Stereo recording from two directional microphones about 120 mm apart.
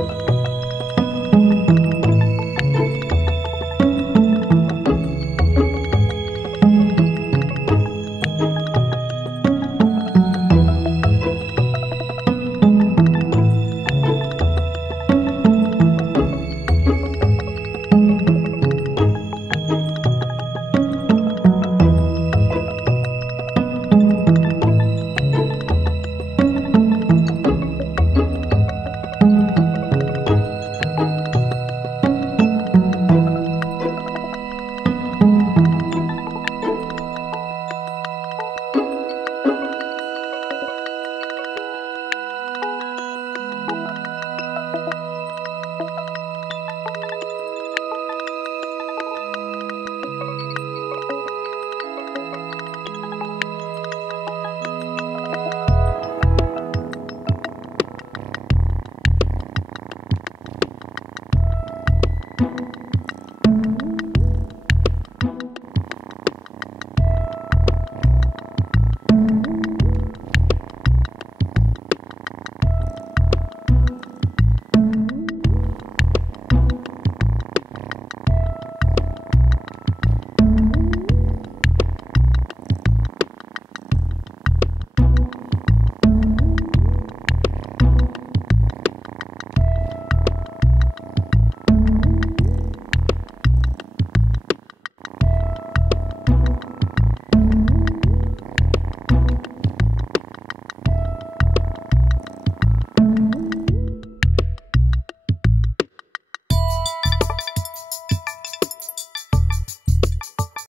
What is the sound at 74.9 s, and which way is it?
Music, centre (ahead or behind).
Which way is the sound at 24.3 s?
Centre (ahead or behind).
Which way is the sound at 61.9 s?
Centre (ahead or behind).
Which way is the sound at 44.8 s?
Centre (ahead or behind).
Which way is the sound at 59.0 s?
Centre (ahead or behind).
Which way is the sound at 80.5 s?
Centre (ahead or behind).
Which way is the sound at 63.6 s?
Centre (ahead or behind).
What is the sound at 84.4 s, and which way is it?
Music, centre (ahead or behind).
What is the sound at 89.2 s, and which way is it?
Music, centre (ahead or behind).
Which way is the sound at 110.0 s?
20° left (ahead or behind).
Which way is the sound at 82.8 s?
Centre (ahead or behind).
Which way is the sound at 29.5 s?
Centre (ahead or behind).